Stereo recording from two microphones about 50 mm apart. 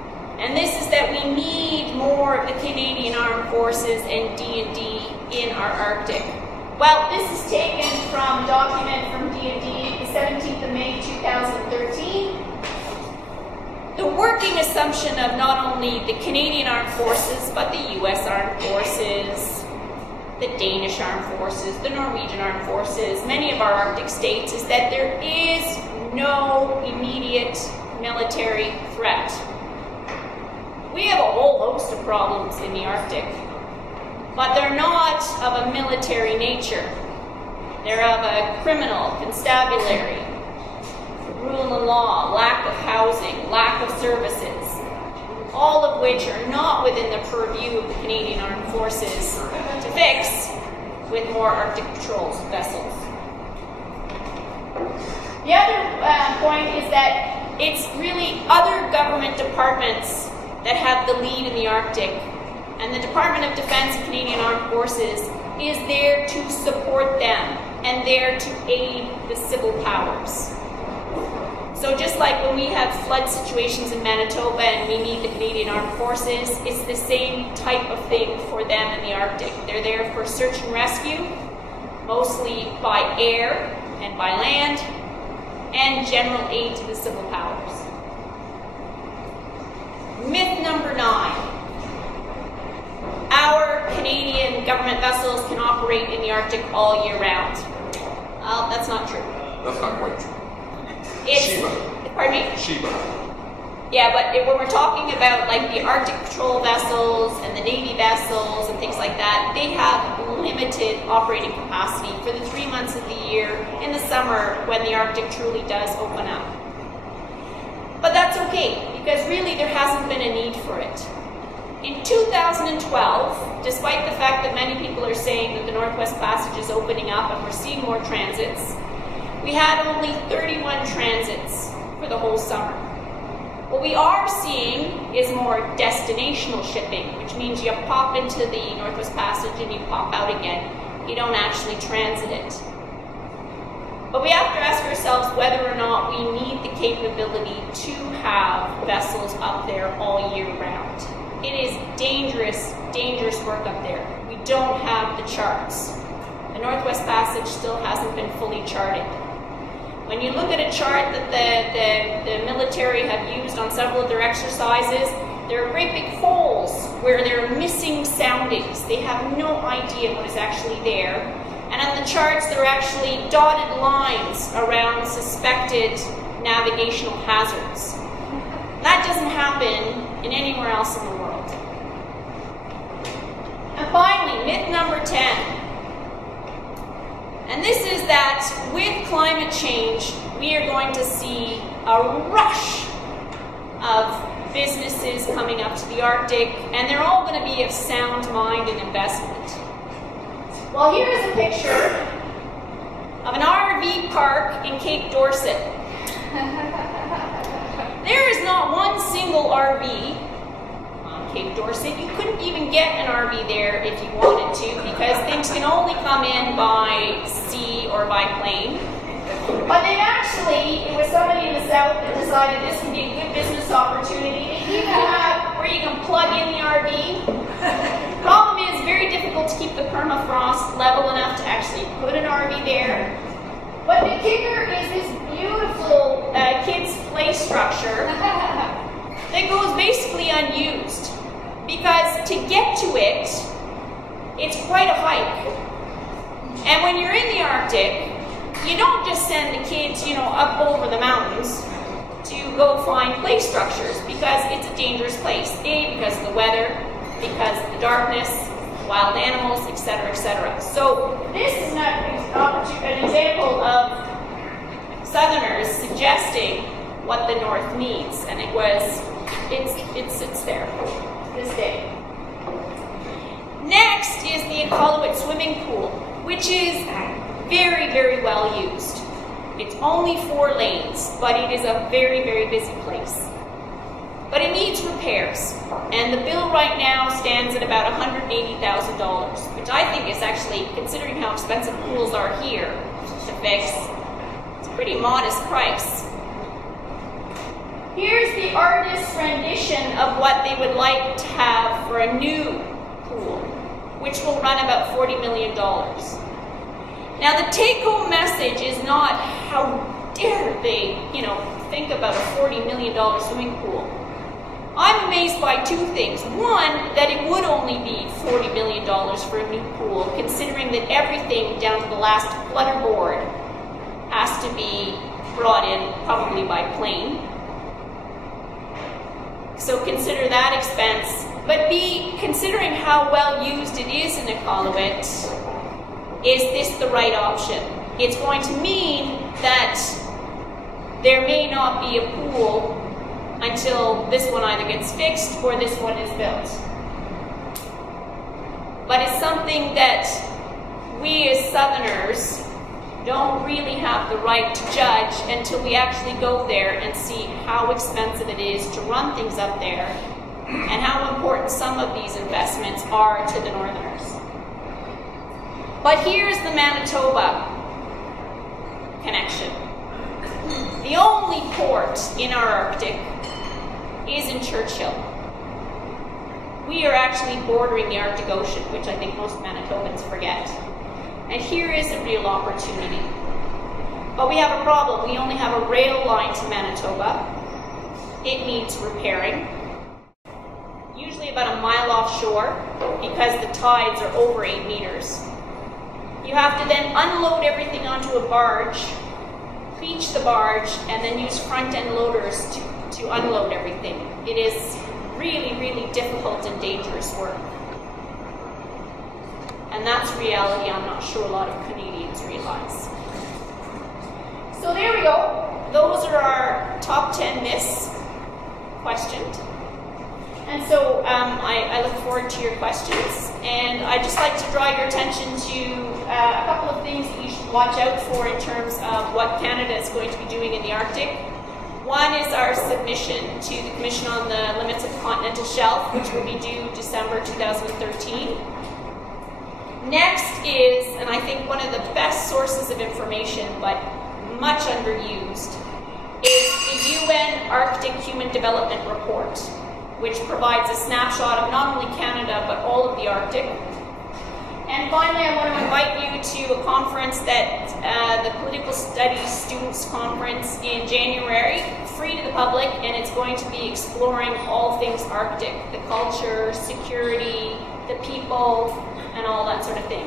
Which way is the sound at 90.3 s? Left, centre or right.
Centre.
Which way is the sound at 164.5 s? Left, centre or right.
Centre.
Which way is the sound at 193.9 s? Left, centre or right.
Centre.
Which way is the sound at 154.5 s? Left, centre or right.
Centre.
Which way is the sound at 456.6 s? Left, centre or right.
Centre.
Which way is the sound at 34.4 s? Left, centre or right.
Centre.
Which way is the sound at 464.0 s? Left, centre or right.
Centre.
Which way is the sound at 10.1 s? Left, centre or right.
Centre.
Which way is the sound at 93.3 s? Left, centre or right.
Centre.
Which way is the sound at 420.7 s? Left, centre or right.
Centre.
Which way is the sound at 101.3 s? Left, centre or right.
Centre.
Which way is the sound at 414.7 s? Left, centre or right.
Centre.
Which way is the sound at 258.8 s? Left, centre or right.
Centre.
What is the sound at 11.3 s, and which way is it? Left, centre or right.
A woman's voice, centre.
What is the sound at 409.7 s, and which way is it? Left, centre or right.
A woman's voice, centre.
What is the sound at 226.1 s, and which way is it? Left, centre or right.
Music, right.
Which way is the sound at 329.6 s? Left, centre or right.
Centre.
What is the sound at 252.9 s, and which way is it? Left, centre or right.
A woman's voice, centre.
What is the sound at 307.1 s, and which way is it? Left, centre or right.
A woman's voice, centre.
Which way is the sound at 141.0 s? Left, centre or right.
Centre.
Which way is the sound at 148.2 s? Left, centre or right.
Centre.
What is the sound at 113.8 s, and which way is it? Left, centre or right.
A woman's voice, centre.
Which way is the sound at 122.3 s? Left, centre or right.
Centre.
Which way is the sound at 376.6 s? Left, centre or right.
Centre.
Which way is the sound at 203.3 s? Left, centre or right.
Centre.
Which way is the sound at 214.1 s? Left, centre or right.
Centre.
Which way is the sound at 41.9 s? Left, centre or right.
Centre.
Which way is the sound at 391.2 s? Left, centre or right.
Centre.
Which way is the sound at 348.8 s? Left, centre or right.
Centre.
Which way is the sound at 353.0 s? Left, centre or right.
Centre.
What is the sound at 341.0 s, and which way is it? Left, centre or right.
A woman's voice, centre.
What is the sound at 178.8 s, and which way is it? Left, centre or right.
A woman's voice, centre.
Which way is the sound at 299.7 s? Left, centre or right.
Centre.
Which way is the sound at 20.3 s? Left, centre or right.
Centre.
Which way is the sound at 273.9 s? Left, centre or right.
Centre.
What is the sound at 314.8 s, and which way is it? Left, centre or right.
A woman's voice, centre.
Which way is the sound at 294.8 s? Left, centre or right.
Centre.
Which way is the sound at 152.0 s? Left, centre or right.
Centre.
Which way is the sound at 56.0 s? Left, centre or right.
Centre.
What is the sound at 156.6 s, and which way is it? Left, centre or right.
A woman's voice, centre.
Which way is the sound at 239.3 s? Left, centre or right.
Centre.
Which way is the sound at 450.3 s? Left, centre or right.
Centre.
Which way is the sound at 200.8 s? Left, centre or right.
Centre.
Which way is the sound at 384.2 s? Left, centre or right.
Centre.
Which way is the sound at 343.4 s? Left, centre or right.
Centre.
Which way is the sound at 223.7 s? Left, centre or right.
Centre.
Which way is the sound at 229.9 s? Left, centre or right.
Centre.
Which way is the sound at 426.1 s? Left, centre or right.
Centre.